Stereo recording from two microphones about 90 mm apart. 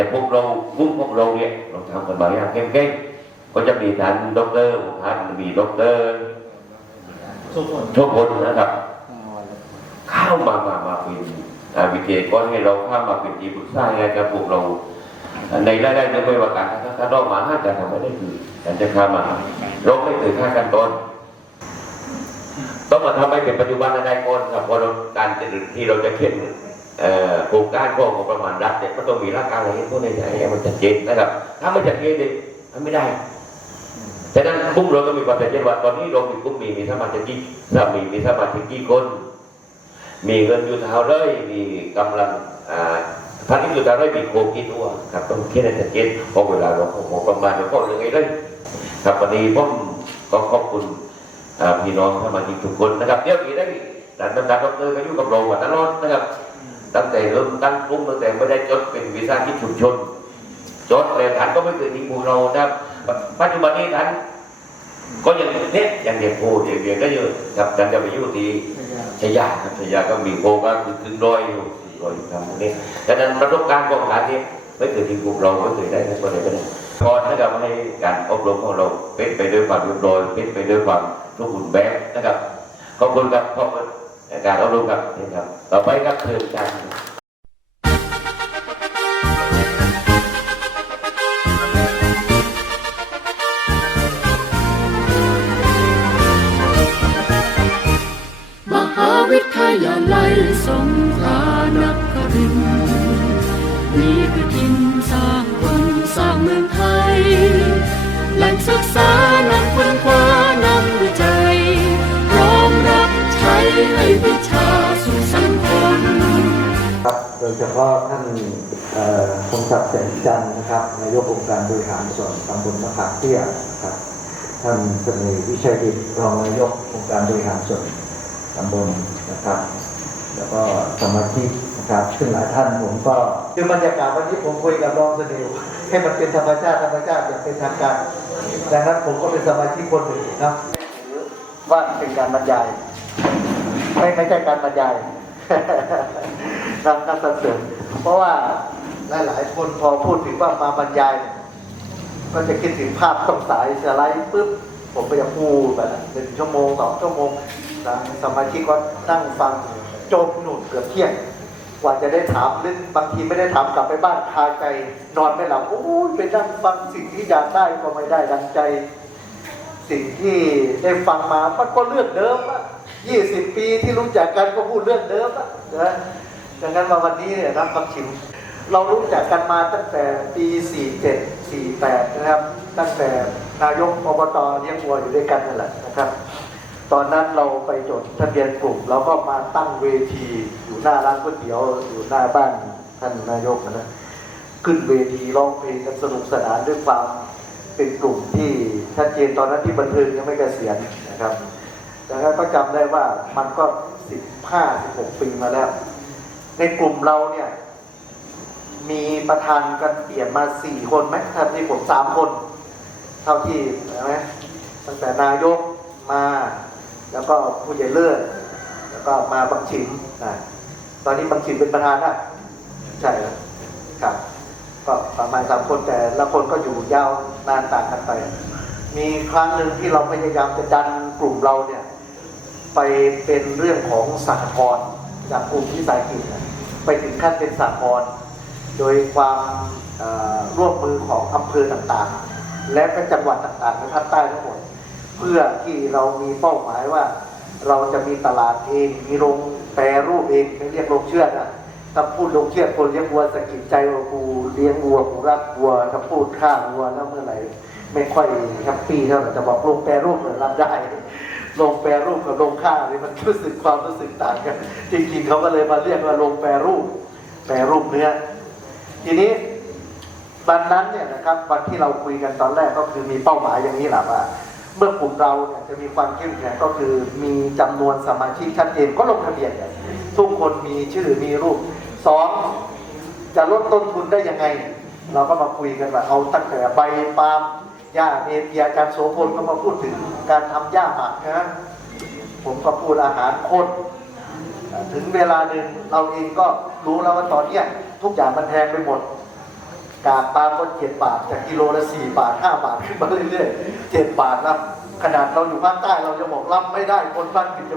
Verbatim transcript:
พวกเรารุ่นพวกเราเนี่ยเราทำกันมาอย่างเข้มแข็งก็จะมีท่านด็อกเตอร์ท่านมีด็อกเตอร์ทุกคนนะครับเข้ามามามาเป็นวิเทศก็ให้เราเข้ามาเป็นที่ปรึกษาให้กับพวกเราในรายได้ในไม่ว่าการถ้าเรามาห้าจะทำไม่ได้คือการจะเข้ามาเราไม่ถือค่ากันต้นต้องมาทำให้เป็นปัจจุบันได้ก่อนครับเพราะการที่เราจะเข็นโครงการโครงประมาณรัฐเนี่ยก็ต้องมีหลักการอะไรพวกนี้ให้มันชัดเจนนะครับถ้าไม่ชัดเจนเลยทำไม่ได้ฉะนั้นกลุ่มเราก็มีความชัดเจนว่าตอนนี้เรามีกลุ่มมีมีสมาชิกกี่สามีมีสมาชิกกี่คนมีเงินอยู่เท่าไรมีกำลังท่านที่อยู่เท่าไรมีโครงกี่ตัวครับต้องคิดให้ชัดเจนพอเวลาเราโครงประมาณเราก็เรื่องไงเลยครับวันนี้ผมก็ขอบคุณพี่น้องสมาชิกทุกคนนะครับเดี๋ยวนี้ได้ด่านด่านดรก็อยู่กับเรามาตลอดนะครับตั้งแต่เริ่มตั้งกลุ่มตั้งแต่ไม่ได้จดเป็นวิสาหกิจชุมชนจดเลยท่านก็ไม่เคยทิ้งพวกเรานะปัจจุบันนี้ท่านก็ยังเนี่ยยังเด็กโผล่เด็กเด็กก็เยอะครับท่านจะไปอยู่ที่ชัยยาครับชัยยาก็มีโผล่ก็คือถึงร้อยอยู่ร้อยทำพวกนี้ดังนั้นประสบการณ์ของท่านนี้ไม่เคยทิ้งพวกเราไม่เคยได้ในประเด็นนี้พอนะครับให้การอบรมของเราเป็นไปด้วยความเรียบร้อยเป็นไปด้วยความทุกข์แบบนะครับขอบคุณครับขอบคุณการอบรมครับนะครับต่อไปครับเชิญกันมหาวิทยาลัยสงขลานครินทร์นี่คือถิ่นสร้างคนสร้างเมืองไทยแหล่งศึกษานำค้นคว้านำวิจัยพร้อมรับใช้ให้วิชาสู่สังคมครับโดยเฉพาะท่านคงศักดิ์แสงจันทร์นะครับนายกองค์การบริหารส่วนตำบลมะขามเตี้ยครับท่านเสน่ห์วิชัยดิษฐ์รองนายกองค์การบริหารส่วนตำบลนะครับแล้วก็สมาชิกนะครับซึ่งหลายท่านผมก็คือบรรยากาศวันนี้ผมคุยกับรองเสน่ห์ให้มันเป็นธรรมชาติธรรมชาติอย่างเป็นทางการดังนั้นผมก็เป็นสมาชิกคนหนึ่งนะว่าเป็นการบรรยายไม่ไม่ใช่การบรรยายการการสรรเสริญเพราะว่าหลายๆคนพอพูดถึงว่ามาบรรยายก็จะคิดถึงภาพต้องสายสไลด์ปุ๊บผมไปจะพูดแบบหนึ่งชั่วโมงสองชั่วโมงสมาชิกก็นั่งฟังจบหนุนเกือบเที่ยงกว่าจะได้ถามเรื่องบางทีไม่ได้ถามกลับไปบ้านคาใจนอนไม่หลับโอ้ยไปนั่งฟังสิ่งที่อยากได้ก็ไม่ได้ดังใจ สิ่งที่ได้ฟังมามันก็เรื่องเดิมอะยี่สิบปีที่รู้จักกันก็พูดเรื่องเดิมอะนะดังนั้นมาวันนี้เนี่ยรับคำชิมเรารู้จักกันมาตั้งแต่ปีสี่เจ็ด สี่แปดนะครับตั้งแต่นายกอบต.เลี้ยงวัวอยู่ด้วยกันนั่นแหละนะครับตอนนั้นเราไปจดทะเบียนกลุ่มเราก็มาตั้งเวทีอยู่หน้าร้านก๋วยเตี๋ยวอยู่หน้าบ้านท่านนายกนะขึ้นเวทีร้องเพลงกันสนุกสนานด้วยความเป็นกลุ่มที่ชัดเจนตอนนั้นที่บันเทิงยังไม่เกษียณนะครับดังนั้นก็จำได้ว่ามันก็สิบห้า สิบหกปีมาแล้วในกลุ่มเราเนี่ยมีประธานกันเปลี่ยนมาสี่คนไหมท่านที่ผมสามคนเท่าที่ไหมตั้งแต่นายกมาแล้วก็ผู้ใหญ่เลิศแล้วก็มาบังชิมนะตอนนี้บังชิมเป็นประธานนะใช่ครับก็ประมาณสามคนแต่ละคนก็อยู่ยาวนานต่างกันไปมีครั้งหนึ่งที่เราพยายามจะดันกลุ่มเราเนี่ยไปเป็นเรื่องของสหกรณ์จากกลุ่มวิสาหกิจไปถึงขั้นเป็นสหกรณ์โดยความร่วมมือของอำเภอต่างๆและก็จังหวัดต่างๆในภาคใต้ทั้งหมดเพื่อที่เรามีเป้าหมายว่าเราจะมีตลาดเองมีโรงแปรรูปเองไม่เรียกโรงเชือดนะถ้าพูดโรงเชือดคนเลี้ยงวัวสะกิดใจว่ากูเลี้ยงวัวกูรักวัวถ้าพูดฆ่าวัวแล้วเมื่อไหร่ไม่ค่อยแฮปปี้เท่าไหร่จะบอกโรงแปรรูปเนี่ยรับได้โรงแปรรูปกับโรงฆ่านี่มันรู้สึกความรู้สึกต่างกันจริงๆเขาก็เลยมาเรียกว่าโรงแปรรูปแปรรูปเนื้อทีนี้วันนั้นเนี่ยนะครับวันที่เราคุยกันตอนแรกก็คือมีเป้าหมายอย่างนี้แหละว่าเมื่อกลุ่มเราเนี่ยจะมีความเข้มแข็งก็คือมีจำนวนสมาชิกชัดเจนก็ลงทะเบียนกันทุกคนมีชื่อมีรูปสองจะลดต้นทุนได้ยังไงเราก็มาคุยกันว่าเอาตั้งแต่ใบปาล์มหญ้าเนเปียอาจารย์โสพลก็มาพูดถึงการทำหญ้าหมักนะผมก็พูดอาหารคนถึงเวลาหนึ่งเราเองก็รู้แล้วว่าตอนนี้ทุกอย่างมันแพงไปหมดกากปาล์มก็เจ็ดบาทจากกิโลละสี่บาทห้าบาทขึ้นมาเรื่อยๆเจ็ดบาทนะขนาดเราอยู่ภาคใต้เราจะบอกรับไม่ได้คนบ้าน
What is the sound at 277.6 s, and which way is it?
A man's voice, 5° right (ahead or behind).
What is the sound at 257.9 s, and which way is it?
A man's voice, 15° right (ahead or behind).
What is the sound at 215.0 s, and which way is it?
Speech, 20° right (ahead or behind).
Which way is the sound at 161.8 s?
5° right (ahead or behind).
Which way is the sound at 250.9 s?
10° right (ahead or behind).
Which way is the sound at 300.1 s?
5° right (ahead or behind).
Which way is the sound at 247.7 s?
10° right (ahead or behind).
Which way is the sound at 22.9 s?
5° right (ahead or behind).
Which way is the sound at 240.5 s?
10° left (ahead or behind).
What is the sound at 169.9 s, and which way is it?
Speech, centre (ahead or behind).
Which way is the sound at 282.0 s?
5° right (ahead or behind).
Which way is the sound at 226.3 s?
5° left (ahead or behind).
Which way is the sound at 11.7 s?
Centre (ahead or behind).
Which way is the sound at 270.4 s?
5° right (ahead or behind).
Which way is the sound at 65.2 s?
5° right (ahead or behind).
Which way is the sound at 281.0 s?
20° right (ahead or behind).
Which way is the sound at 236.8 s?
15° right (ahead or behind).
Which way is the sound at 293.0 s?
5° right (ahead or behind).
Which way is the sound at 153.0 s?
5° right (ahead or behind).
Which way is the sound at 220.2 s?
5° right (ahead or behind).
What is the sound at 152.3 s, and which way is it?
A man's voice, 15° right (ahead or behind).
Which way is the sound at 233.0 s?
20° right (ahead or behind).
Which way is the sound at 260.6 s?
5° right (ahead or behind).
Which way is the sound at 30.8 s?
5° right (ahead or behind).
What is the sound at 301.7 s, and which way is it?
A man's voice, centre (ahead or behind).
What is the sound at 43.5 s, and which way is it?
A man's voice, 5° right (ahead or behind).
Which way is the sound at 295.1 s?
5° right (ahead or behind).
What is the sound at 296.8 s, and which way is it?
A man's voice, 10° right (ahead or behind).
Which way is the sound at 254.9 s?
15° right (ahead or behind).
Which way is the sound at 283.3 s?
5° right (ahead or behind).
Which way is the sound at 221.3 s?
15° right (ahead or behind).